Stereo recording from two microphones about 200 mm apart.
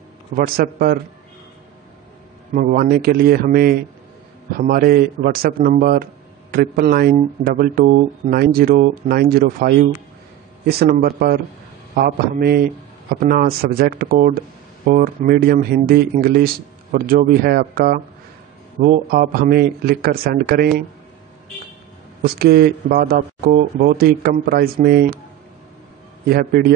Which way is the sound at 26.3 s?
50° right (ahead or behind).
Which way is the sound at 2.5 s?
45° right (ahead or behind).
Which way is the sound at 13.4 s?
50° right (ahead or behind).